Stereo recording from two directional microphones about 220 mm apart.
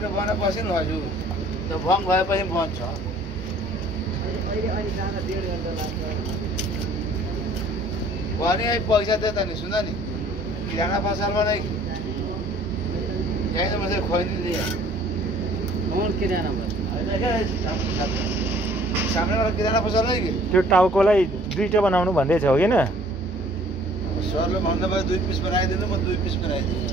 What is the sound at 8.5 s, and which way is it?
A man's voice, 20° left (ahead or behind).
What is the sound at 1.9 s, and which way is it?
Speech, 10° left (ahead or behind).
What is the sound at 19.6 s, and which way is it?
Speech, 20° left (ahead or behind).